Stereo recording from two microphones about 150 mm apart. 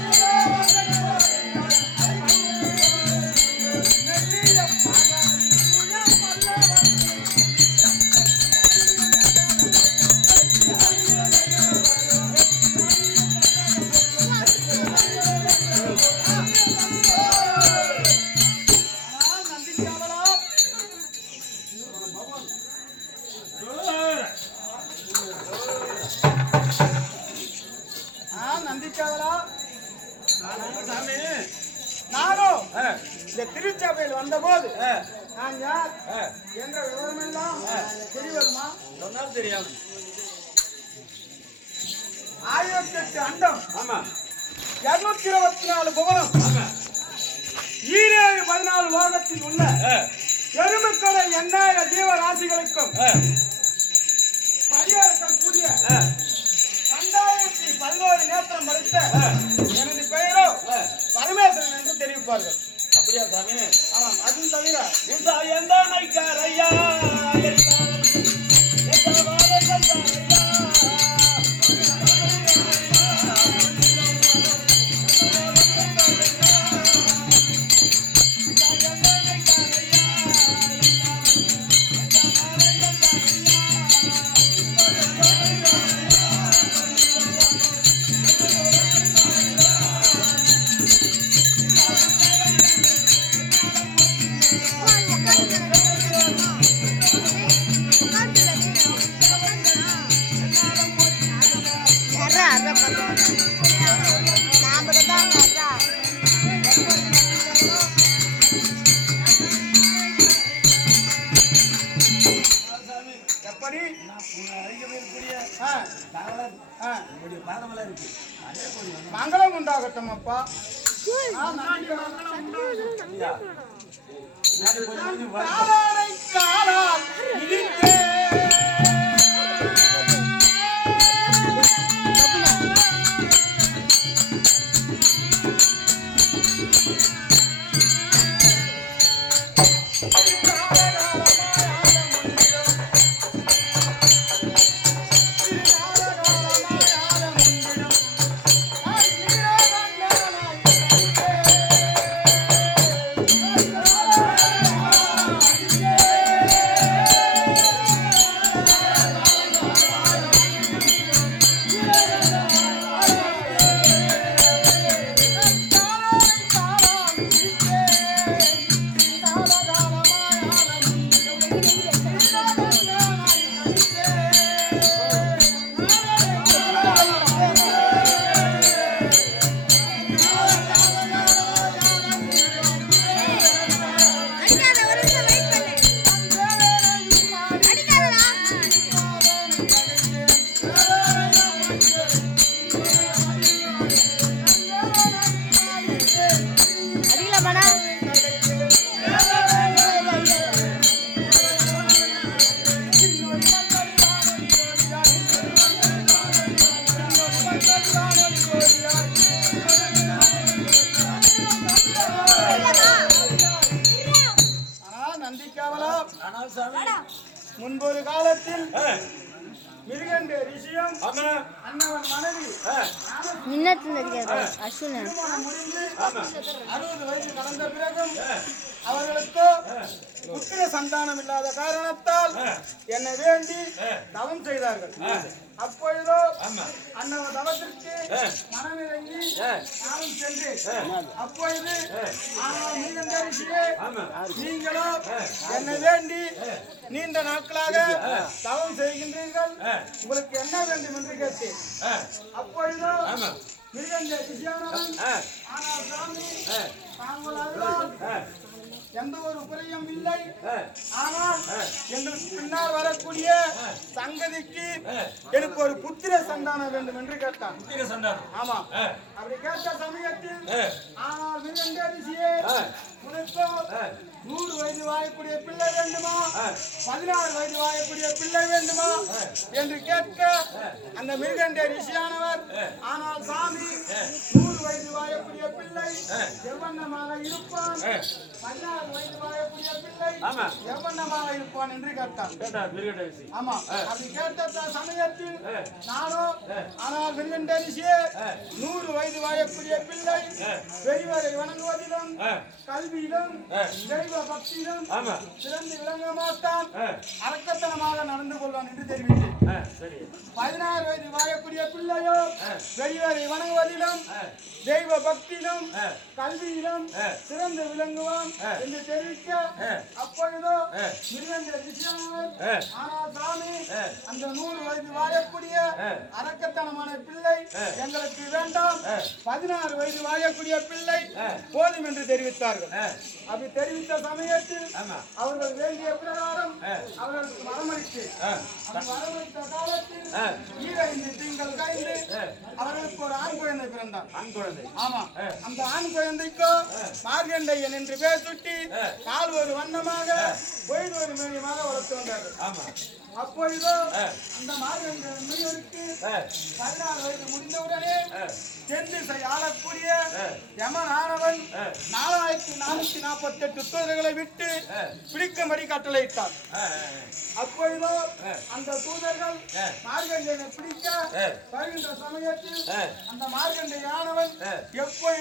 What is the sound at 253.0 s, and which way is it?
Speech, 35° right (ahead or behind).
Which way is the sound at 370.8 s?
30° right (ahead or behind).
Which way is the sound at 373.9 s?
15° right (ahead or behind).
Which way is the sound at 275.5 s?
45° left (ahead or behind).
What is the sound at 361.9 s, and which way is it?
A man's voice, centre (ahead or behind).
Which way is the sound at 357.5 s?
35° right (ahead or behind).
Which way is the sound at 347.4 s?
Centre (ahead or behind).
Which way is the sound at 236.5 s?
20° left (ahead or behind).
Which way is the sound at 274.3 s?
40° left (ahead or behind).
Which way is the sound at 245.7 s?
5° right (ahead or behind).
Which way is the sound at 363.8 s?
5° left (ahead or behind).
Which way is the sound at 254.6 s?
25° right (ahead or behind).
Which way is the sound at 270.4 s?
40° right (ahead or behind).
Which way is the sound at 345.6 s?
15° right (ahead or behind).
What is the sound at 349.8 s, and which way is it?
Speech, 20° left (ahead or behind).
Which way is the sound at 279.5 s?
10° right (ahead or behind).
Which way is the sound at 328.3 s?
10° right (ahead or behind).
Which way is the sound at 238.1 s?
40° right (ahead or behind).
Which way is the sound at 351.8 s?
15° left (ahead or behind).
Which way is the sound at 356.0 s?
20° right (ahead or behind).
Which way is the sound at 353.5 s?
5° right (ahead or behind).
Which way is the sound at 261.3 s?
40° left (ahead or behind).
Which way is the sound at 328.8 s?
Centre (ahead or behind).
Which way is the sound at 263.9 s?
5° right (ahead or behind).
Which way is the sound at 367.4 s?
10° left (ahead or behind).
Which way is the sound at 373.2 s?
15° left (ahead or behind).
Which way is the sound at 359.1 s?
15° right (ahead or behind).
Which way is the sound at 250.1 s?
35° left (ahead or behind).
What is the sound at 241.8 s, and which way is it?
Speech, 45° left (ahead or behind).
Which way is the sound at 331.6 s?
10° left (ahead or behind).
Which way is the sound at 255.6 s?
50° left (ahead or behind).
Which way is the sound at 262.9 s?
40° left (ahead or behind).